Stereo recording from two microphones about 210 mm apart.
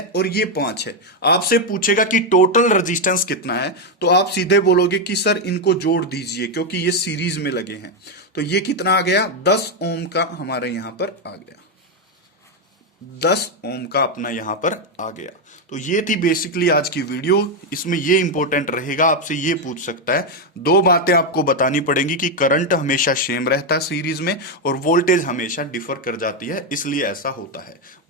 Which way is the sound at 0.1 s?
50° left (ahead or behind).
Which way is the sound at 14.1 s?
40° left (ahead or behind).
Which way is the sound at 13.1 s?
50° left (ahead or behind).